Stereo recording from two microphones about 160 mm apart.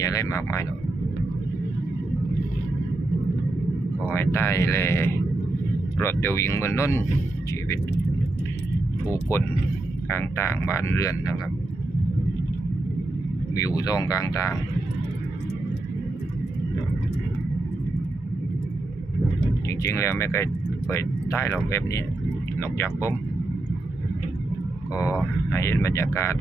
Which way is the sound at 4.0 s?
15° left (ahead or behind).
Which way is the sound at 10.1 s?
15° left (ahead or behind).